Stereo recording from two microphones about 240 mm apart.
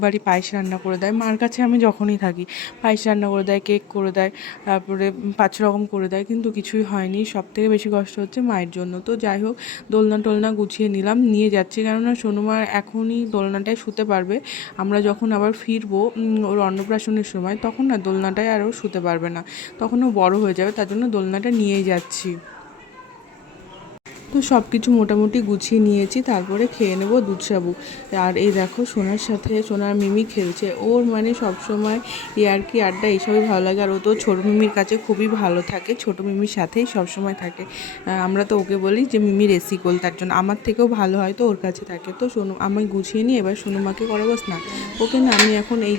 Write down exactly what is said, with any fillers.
বাড়ি পায়েস রান্না করে দেয়, মার কাছে আমি যখনই থাকি পায়েস রান্না করে দেয়, কেক করে দেয়, তারপরে পাঁচ রকম করে দেয়, কিন্তু কিছুই হয়নি। সব থেকে বেশি কষ্ট হচ্ছে মায়ের জন্য। তো যাই হোক, দোলনা টোলনা গুছিয়ে নিলাম, নিয়ে যাচ্ছি, কেননা সোনুমা এখনই দোলনাটায় শুতে পারবে। আমরা যখন আবার ফিরবো ওর অন্নপ্রাশনের সময়, তখন না দোলনাটায় আরও শুতে পারবে না, তখনও বড় হয়ে যাবে, তার জন্য দোলনাটা নিয়েই যাচ্ছি। তো সব কিছু মোটামুটি গুছিয়ে নিয়েছি, তারপরে খেয়ে নেবো দুধসাবু। আর এই দেখো সোনার সাথে সোনার মিমি খেলছে। ওর মানে সবসময় ইয়ার্কি আড্ডা এইসবই ভালো লাগে, আর ও তো ছোটো মিমির কাছে খুবই ভালো থাকে, ছোটো মিমির সাথেই সবসময় থাকে। আমরা তো ওকে বলি যে মিমি রেসিকোল, তার জন্য আমার থেকেও ভালো হয় তো ওর কাছে থাকে। তো সোনু আমি গুছিয়ে নিয়ে এবার সোনুমাকে করাবো স্নান। ওকে না আমি এখন এই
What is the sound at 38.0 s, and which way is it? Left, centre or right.
Speech, left.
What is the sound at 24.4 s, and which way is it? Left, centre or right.
Speech, left.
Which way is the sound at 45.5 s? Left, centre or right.
Left.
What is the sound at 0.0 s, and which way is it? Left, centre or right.
Speech, left.